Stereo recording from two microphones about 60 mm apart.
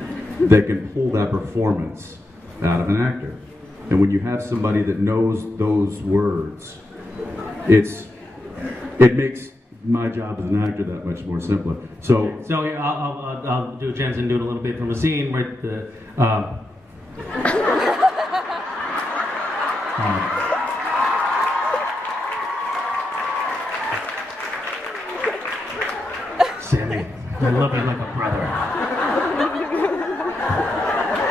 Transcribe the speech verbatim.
that can pull that performance out of an actor. And when you have somebody that knows those words, it's it makes my job as an actor that much more simpler. So, so yeah, I'll, I'll, I'll do a Jensen do it a little bit from a scene where the. Uh, um, Sammy, I love you like a brother.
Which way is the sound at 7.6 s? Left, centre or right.
Right.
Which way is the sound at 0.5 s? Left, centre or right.
Right.